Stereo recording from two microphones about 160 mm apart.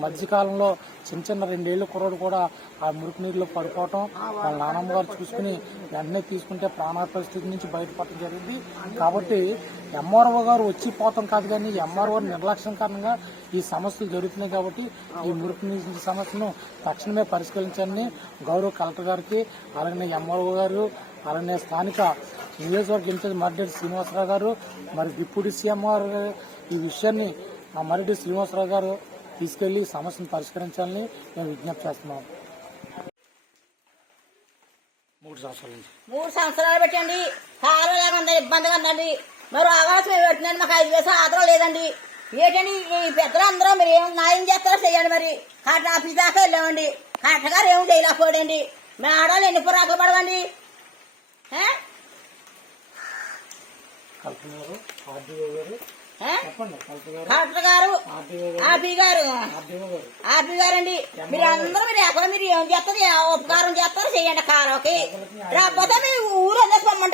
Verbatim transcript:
మధ్యకాలంలో చిన్న చిన్న రెండేళ్ల కుర్రోడు కూడా ఆ మురికి నీరులో పడిపోవటం వాళ్ళ నాన్నమ్మ గారు చూసుకుని వెంటనే తీసుకుంటే ప్రాణ పరిస్థితి నుంచి బయటపడటం జరిగింది. కాబట్టి ఎంఆర్ఓ గారు వచ్చిపోతాం కాదు కానీ ఎంఆర్ఓ నిర్లక్ష్యం కారణంగా ఈ సమస్యలు జరుగుతున్నాయి. కాబట్టి ఈ మురికి నీటి సమస్యను తక్షణమే పరిష్కరించాలని గౌరవ కలెక్టర్ గారికి, అలాగే ఎంఆర్ఓ గారు, అలాగే స్థానిక నియోజకవర్గ ఇన్ఛార్జ్ మర్రెడ్డి శ్రీనివాసరావు గారు, మరి డిప్యూటీ సీఎం గారు ఈ విషయాన్ని మర్రెడ్డి శ్రీనివాసరావు గారు తీసుకెళ్లి సమస్యను పరిష్కరించాలని మేము విజ్ఞప్తి చేస్తున్నాం. మూడు సంవత్సరాల నుంచి మూడు సంవత్సరాలు పెట్టండి. కాలువలాగా ఉందండి, ఇబ్బందిగా ఉందండి. మరి అవకాశం పెడుతున్నాండి, మాకు ఐదు వేసాలు ఆధారం లేదండి. ఏంటండి ఈ పెద్దలు అందరూ మీరు ఏం న్యాయం చేస్తారో చెయ్యండి. మరి కలెక్టర్ ఆఫీస్ దాకా వెళ్ళామండి, కలెక్టర్ గారు ఏమి చేయలేకపోడండి. మేము ఆడవాళ్ళు ఎన్ని పురాకులు పడవండి. కలెక్టర్ గారు, ఆర్పీ గారు, ఆర్పీ గారు అండి, మీరు అందరూ మీరు ఎక్కడ మీరు ఏం చేస్తారు, ఉపకారం చేస్తారో చెయ్యండి. కాలువకి రాకపోతే మీరు ఊరు వదిలేసి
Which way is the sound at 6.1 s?
25° right (ahead or behind).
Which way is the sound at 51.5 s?
35° right (ahead or behind).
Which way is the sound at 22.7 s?
25° right (ahead or behind).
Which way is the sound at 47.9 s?
25° right (ahead or behind).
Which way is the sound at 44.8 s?
10° left (ahead or behind).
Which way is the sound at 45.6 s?
20° left (ahead or behind).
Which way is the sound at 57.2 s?
35° right (ahead or behind).